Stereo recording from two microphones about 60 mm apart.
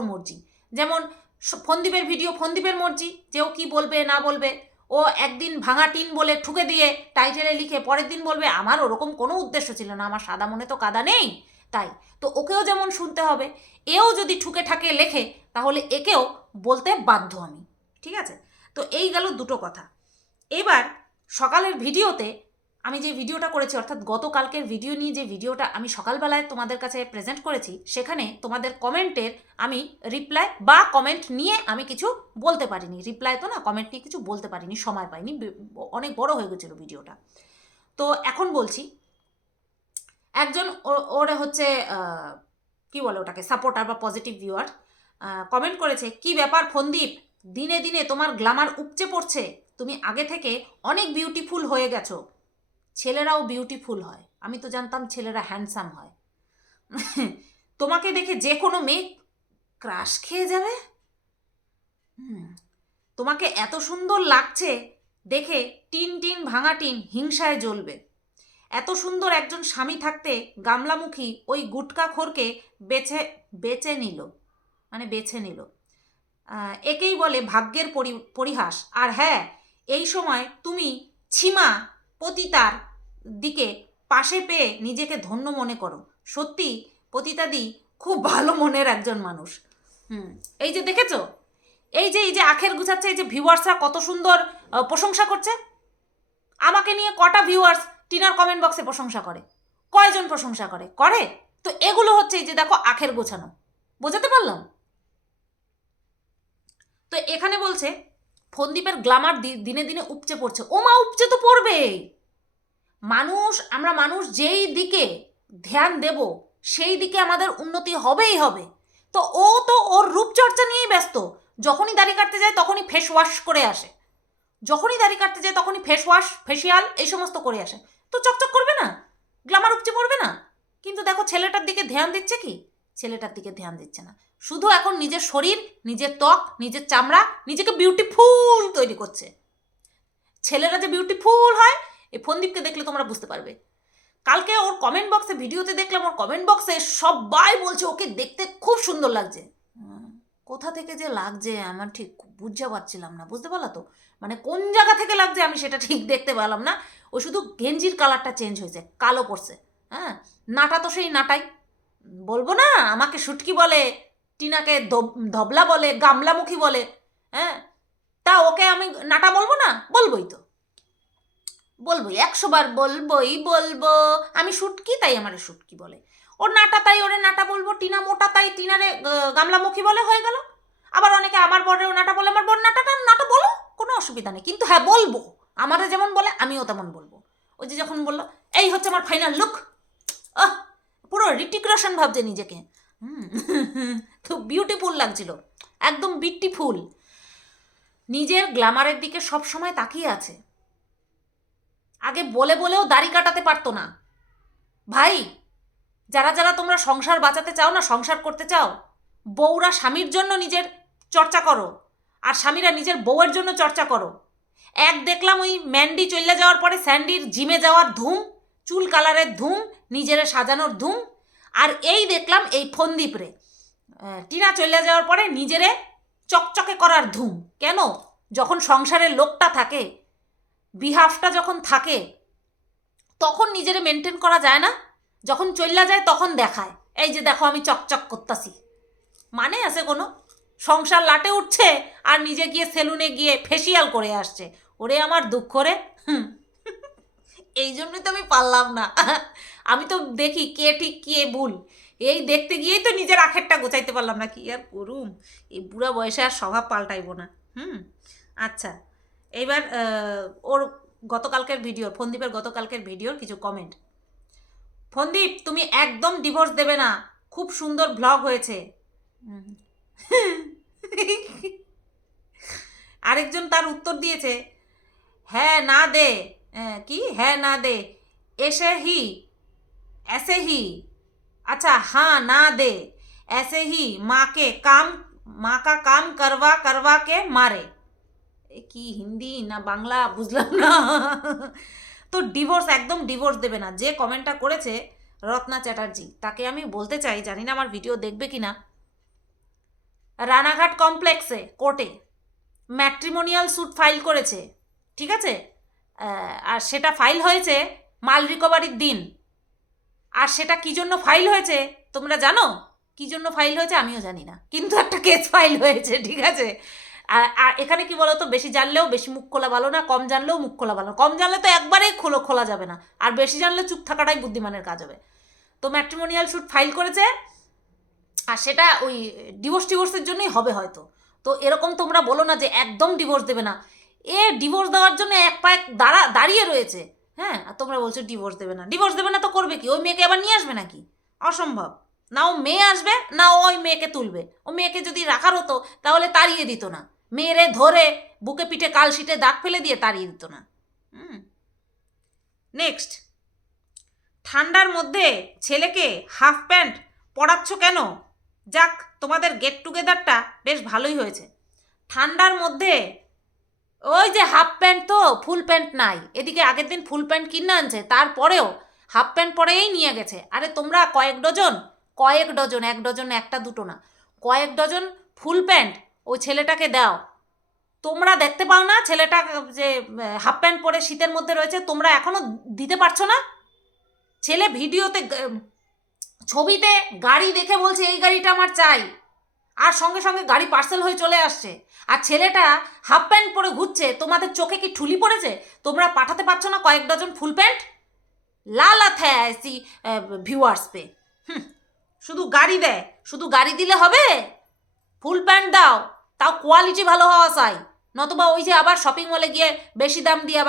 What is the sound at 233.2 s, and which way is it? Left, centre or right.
A woman's voice, right.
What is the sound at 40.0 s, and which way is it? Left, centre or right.
A woman's voice, right.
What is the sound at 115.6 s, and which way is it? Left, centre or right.
A woman's voice, right.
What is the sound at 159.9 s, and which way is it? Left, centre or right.
A woman's voice, right.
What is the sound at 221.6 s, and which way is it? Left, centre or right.
A woman's voice, centre.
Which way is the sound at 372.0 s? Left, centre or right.
Right.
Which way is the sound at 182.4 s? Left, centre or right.
Right.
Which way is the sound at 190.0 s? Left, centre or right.
Right.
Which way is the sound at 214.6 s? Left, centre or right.
Right.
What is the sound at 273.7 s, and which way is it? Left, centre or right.
A woman's voice, right.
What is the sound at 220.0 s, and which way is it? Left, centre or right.
A woman's voice, right.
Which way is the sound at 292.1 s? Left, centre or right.
Right.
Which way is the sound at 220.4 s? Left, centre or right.
Right.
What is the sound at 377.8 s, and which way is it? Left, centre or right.
A woman's voice, centre.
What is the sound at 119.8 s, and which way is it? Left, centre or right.
A woman's voice, centre.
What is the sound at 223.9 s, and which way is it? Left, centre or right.
A woman's voice, right.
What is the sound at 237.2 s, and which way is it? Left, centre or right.
A woman's voice, right.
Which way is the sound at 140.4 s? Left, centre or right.
Right.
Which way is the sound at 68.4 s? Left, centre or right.
Right.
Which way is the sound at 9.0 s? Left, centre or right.
Right.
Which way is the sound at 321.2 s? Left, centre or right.
Centre.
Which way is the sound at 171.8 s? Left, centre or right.
Right.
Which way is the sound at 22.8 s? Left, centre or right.
Right.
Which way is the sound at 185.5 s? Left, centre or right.
Right.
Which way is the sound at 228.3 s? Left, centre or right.
Right.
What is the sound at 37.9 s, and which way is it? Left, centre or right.
A woman's voice, right.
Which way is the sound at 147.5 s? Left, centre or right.
Right.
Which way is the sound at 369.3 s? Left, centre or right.
Centre.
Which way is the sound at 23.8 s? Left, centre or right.
Right.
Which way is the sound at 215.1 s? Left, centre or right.
Centre.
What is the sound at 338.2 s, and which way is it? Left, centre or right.
A woman's voice, centre.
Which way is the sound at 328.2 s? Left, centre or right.
Right.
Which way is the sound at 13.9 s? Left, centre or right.
Centre.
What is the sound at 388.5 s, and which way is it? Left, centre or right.
A woman's voice, right.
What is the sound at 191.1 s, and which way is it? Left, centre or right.
A woman's voice, centre.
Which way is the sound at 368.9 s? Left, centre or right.
Centre.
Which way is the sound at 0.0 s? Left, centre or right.
Right.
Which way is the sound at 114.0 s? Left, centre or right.
Right.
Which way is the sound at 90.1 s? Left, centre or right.
Centre.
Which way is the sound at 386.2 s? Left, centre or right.
Right.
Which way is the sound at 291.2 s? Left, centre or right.
Right.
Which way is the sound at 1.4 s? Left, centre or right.
Right.